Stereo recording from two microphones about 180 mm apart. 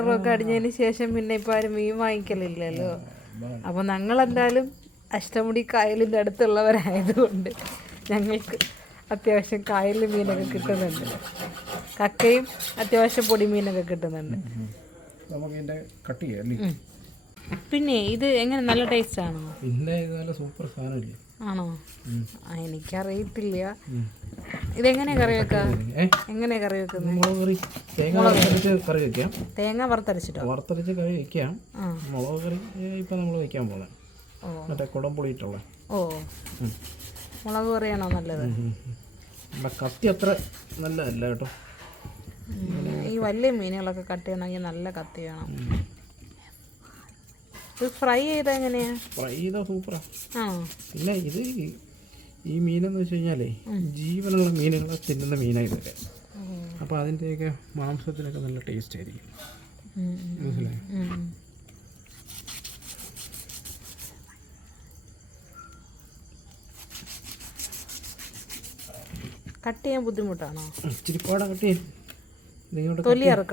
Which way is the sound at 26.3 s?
5° left (ahead or behind).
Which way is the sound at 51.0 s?
40° right (ahead or behind).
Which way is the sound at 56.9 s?
55° right (ahead or behind).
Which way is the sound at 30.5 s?
50° right (ahead or behind).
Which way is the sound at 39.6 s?
45° right (ahead or behind).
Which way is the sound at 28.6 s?
45° right (ahead or behind).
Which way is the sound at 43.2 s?
10° left (ahead or behind).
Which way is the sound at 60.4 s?
65° right (ahead or behind).